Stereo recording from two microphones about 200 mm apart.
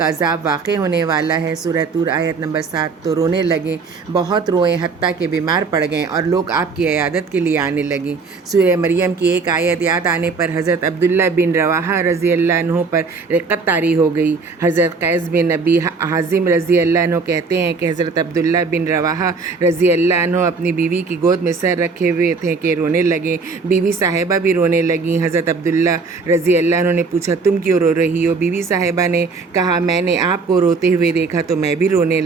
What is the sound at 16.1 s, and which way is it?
Speech, 15° right (ahead or behind).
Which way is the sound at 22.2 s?
45° right (ahead or behind).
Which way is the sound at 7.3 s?
10° right (ahead or behind).